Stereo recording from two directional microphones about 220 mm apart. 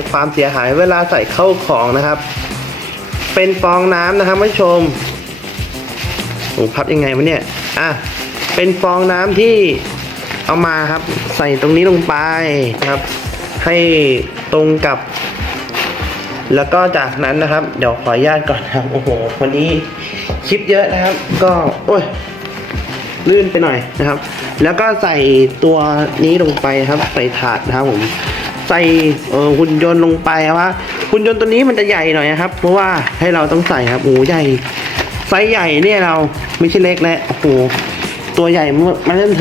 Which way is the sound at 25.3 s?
35° right (ahead or behind).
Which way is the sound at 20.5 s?
15° right (ahead or behind).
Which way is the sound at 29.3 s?
Centre (ahead or behind).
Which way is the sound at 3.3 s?
10° right (ahead or behind).